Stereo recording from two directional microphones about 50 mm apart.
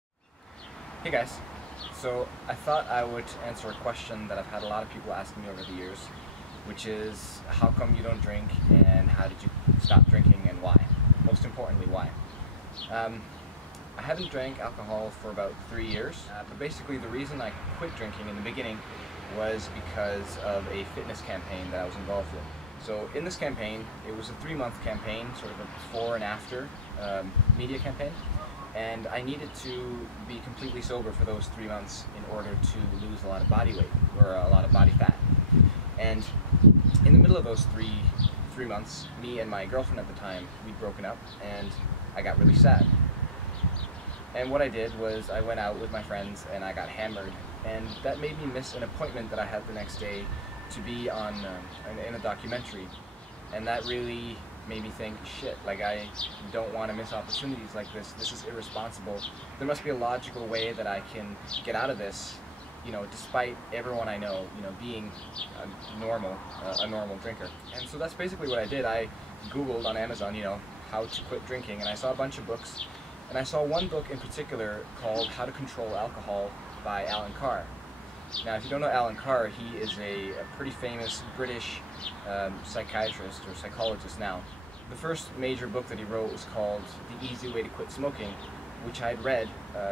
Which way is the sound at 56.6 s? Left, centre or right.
Centre.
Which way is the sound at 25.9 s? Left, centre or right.
Centre.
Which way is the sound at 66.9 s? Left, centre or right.
Centre.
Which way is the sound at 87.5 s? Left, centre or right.
Centre.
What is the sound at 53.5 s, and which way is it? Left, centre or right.
Speech, centre.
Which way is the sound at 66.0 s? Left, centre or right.
Centre.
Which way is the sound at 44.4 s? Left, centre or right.
Centre.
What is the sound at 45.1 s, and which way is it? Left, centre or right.
Speech, centre.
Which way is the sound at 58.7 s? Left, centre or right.
Centre.